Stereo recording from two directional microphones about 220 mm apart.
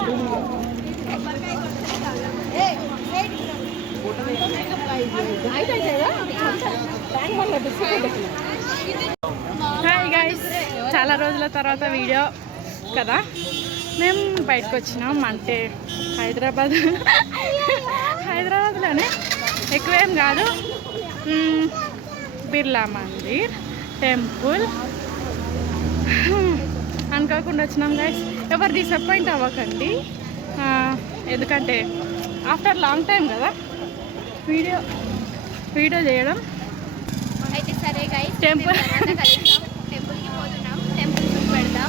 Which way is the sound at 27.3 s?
15° right (ahead or behind).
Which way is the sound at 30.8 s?
10° right (ahead or behind).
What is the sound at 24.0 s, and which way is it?
Speech, 10° right (ahead or behind).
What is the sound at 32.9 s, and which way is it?
Speech, 10° right (ahead or behind).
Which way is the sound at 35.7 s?
10° right (ahead or behind).